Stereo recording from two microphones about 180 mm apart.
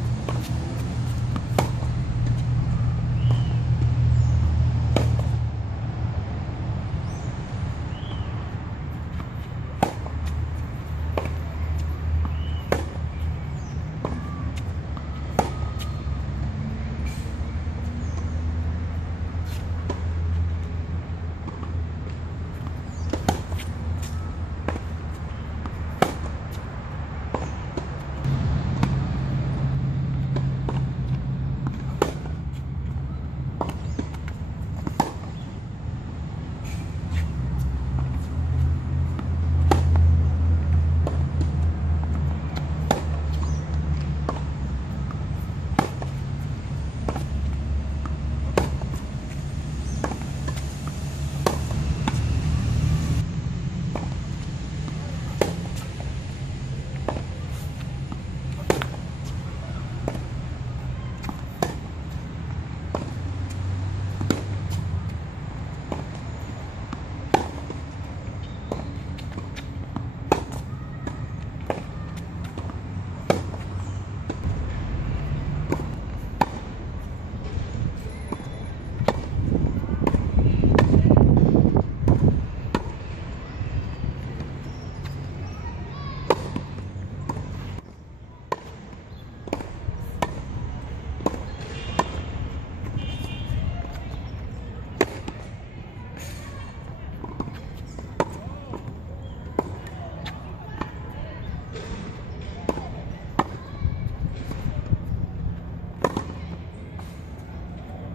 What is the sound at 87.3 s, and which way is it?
Basketball bounce, 55° left (ahead or behind).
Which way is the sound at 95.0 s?
20° right (ahead or behind).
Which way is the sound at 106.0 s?
15° left (ahead or behind).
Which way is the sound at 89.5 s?
35° left (ahead or behind).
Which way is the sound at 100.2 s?
5° right (ahead or behind).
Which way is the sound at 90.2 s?
Centre (ahead or behind).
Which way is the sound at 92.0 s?
5° right (ahead or behind).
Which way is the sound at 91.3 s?
55° left (ahead or behind).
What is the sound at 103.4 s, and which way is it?
Basketball bounce, 10° right (ahead or behind).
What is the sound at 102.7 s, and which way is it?
Basketball bounce, 60° left (ahead or behind).